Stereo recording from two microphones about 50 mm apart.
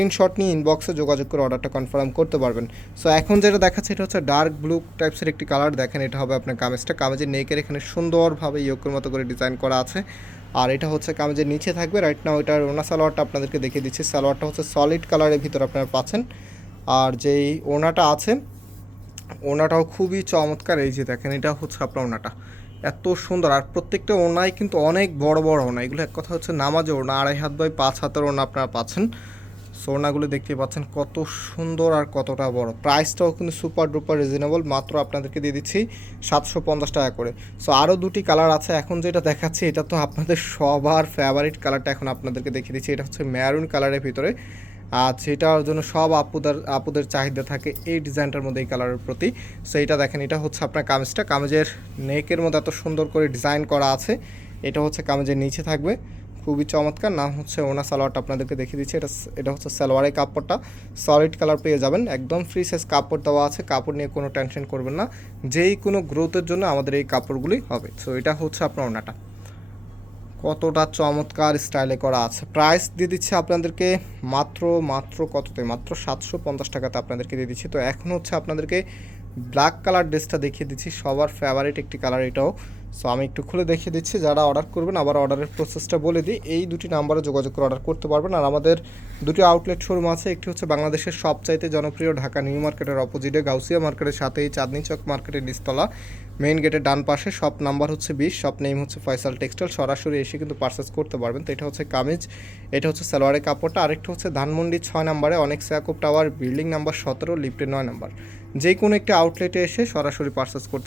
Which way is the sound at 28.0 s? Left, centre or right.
Right.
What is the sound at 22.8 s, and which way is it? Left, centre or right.
Speech, right.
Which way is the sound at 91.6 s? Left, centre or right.
Right.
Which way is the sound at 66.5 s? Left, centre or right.
Right.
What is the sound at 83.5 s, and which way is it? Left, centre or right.
Speech, right.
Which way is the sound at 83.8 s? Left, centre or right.
Right.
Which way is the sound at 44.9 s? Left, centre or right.
Right.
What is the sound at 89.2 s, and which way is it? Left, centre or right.
Speech, right.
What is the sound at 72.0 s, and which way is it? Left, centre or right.
Speech, right.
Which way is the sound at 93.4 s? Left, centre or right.
Right.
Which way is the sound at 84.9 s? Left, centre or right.
Right.